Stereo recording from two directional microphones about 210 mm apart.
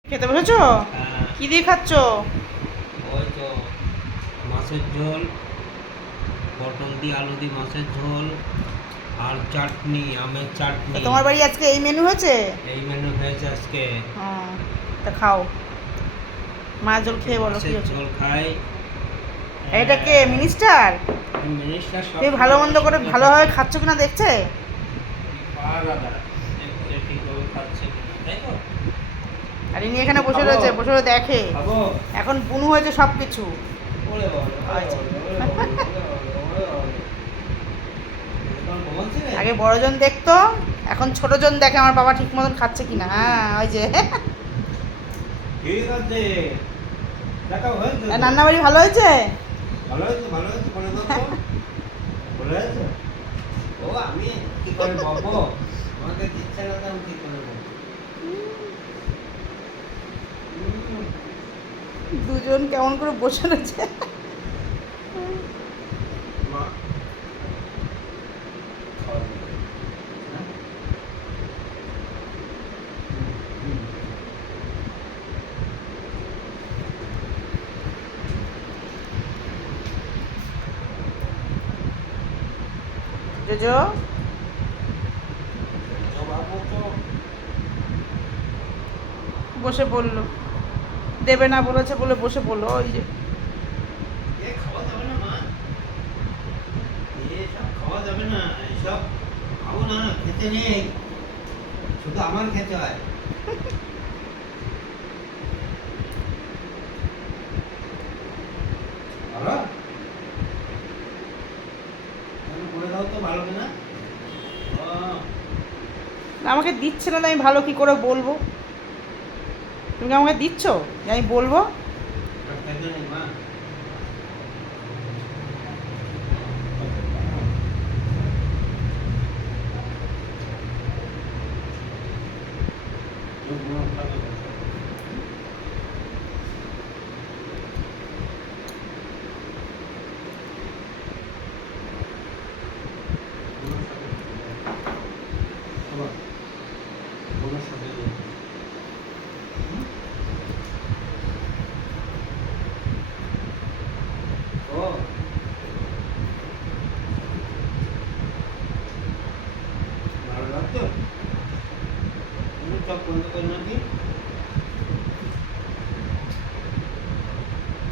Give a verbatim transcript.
খেতে বসেছো? কি দিয়ে খাচ্ছ? ওই তো মাছের ঝোল, পটল দিয়ে আলু দিয়ে মাছের ঝোল আর চাটনি, আমের চাটনি। তোমার বাড়ি আজকে এই মেনু হয়েছে? এই মেনু হয়েছে আজকে। হ্যাঁ, তা খাও। মাছ ঝোল খেয়ে বলো কি হচ্ছে? ঝোল খাই। এটা কে মিনিস্টার? মিনিস্টার সব তুই ভালো মন্দ করে ভালোভাবে খাচ্ছ কিনা দেখছে? আর ইনি এখানে বসে রয়েছে, বসে দেখে এখন বুনু হয়েছে সব কিছু। আগে বড়জন দেখতো, এখন ছোটজন দেখে আমার বাবা ঠিক মতন খাচ্ছে কিনা। হ্যাঁ, ওই যে রান্না বাড়ি ভালো হয়েছে? ভালো হয়েছে, ভালো হয়েছে, ভালো হয়েছে। ও আমি কি করে বলবো? আমাকে ইচ্ছা করতে আমি কি করে বলবো? দুজন কেমন করে বসে রয়েছে। জোজো বসে পড়লো, দেবে না বলেছে বলে বসে পড়লো। ওই যে খাওয়া যাবে না মা, এসব খাওয়া যাবে না, এসব খাবো না, খেতে নেই, শুধু আমার খেতে হয়। ভালো করে দাও তো, ভালো না? আমাকে দিচ্ছে না, আমি ভালো কি করে বলবো? তুমি আমাকে দিচ্ছ আমি বলবো? বন্ধ করে নাকি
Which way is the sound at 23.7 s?
15° left (ahead or behind).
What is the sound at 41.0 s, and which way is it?
A woman's voice, 5° right (ahead or behind).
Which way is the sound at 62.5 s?
15° left (ahead or behind).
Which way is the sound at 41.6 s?
20° left (ahead or behind).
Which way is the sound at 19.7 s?
10° left (ahead or behind).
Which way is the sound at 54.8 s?
20° left (ahead or behind).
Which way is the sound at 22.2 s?
10° left (ahead or behind).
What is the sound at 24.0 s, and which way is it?
A man's voice, 15° left (ahead or behind).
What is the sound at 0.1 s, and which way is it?
A woman's voice, 5° left (ahead or behind).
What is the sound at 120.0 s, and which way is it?
A woman's voice, 5° left (ahead or behind).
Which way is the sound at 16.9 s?
10° left (ahead or behind).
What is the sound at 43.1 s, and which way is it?
Speech, 20° left (ahead or behind).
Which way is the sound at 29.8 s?
15° left (ahead or behind).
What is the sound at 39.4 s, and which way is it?
A man's voice, 15° left (ahead or behind).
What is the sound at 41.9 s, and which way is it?
A woman's voice, centre (ahead or behind).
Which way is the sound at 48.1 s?
20° left (ahead or behind).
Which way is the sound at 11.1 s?
15° left (ahead or behind).